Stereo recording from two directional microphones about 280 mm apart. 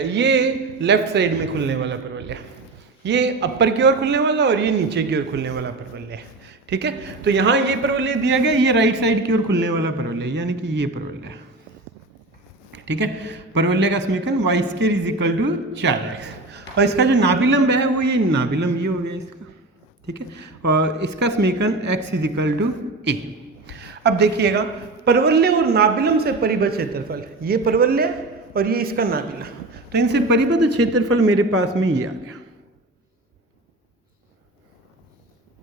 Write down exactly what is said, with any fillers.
ये left side में खुलने वाला परवलय, ये अपर की ओर खुलने वाला और ये नीचे की ओर खुलने वाला परवलय है। ठीक है, तो यहाँ ये परवलय दिया गया, ये राइट साइड की ओर खुलने वाला परवलय यानी कि ये परवलय। ठीक है, परवलय का समीकरण Y square is equal to चार एक्स, और इसका जो नाभिलंब है वो ये नाभिलंब ये हो गया इसका। ठीक है, और इसका समीकरण x इज इक्वल टू ए। अब देखिएगा परवलय और नाभिलंब से परिबद्ध क्षेत्रफल, ये परवलय और ये इसका नाभिलंब, तो इनसे परिबद्ध क्षेत्रफल मेरे पास में ये आ गया।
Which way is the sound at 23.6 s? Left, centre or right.
Right.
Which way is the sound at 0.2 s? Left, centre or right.
Right.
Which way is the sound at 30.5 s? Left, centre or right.
Right.